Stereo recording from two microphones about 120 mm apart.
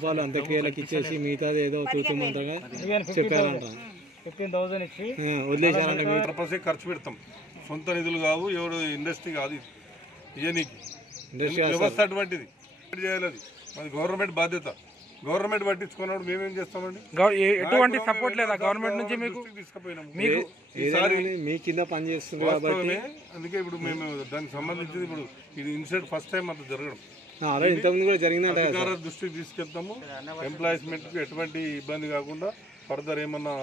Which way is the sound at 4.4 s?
60° left (ahead or behind).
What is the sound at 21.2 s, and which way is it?
Speech, 80° right.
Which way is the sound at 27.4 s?
90° right.